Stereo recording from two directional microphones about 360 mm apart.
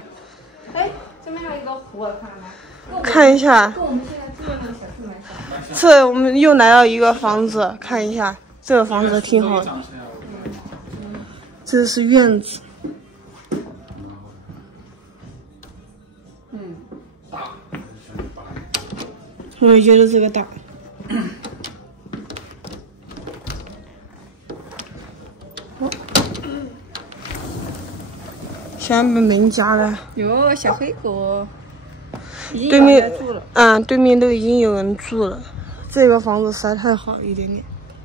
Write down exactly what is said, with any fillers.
哎，这边还有一个湖，看到没？看一下。跟我们现在住的那个小区蛮像。这我们又来到一个房子，看一下，这个房子挺好的。这是院子。嗯。大。我也觉得这个大。下面门家了。哟，小黑狗。对面，嗯，对面都已经有人住了。这个房子实在太好一点点。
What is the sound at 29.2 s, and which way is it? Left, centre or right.
A woman's voice, centre.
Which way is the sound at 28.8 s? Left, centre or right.
Centre.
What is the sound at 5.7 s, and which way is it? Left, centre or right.
A woman's voice, centre.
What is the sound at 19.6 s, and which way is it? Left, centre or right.
Speech, centre.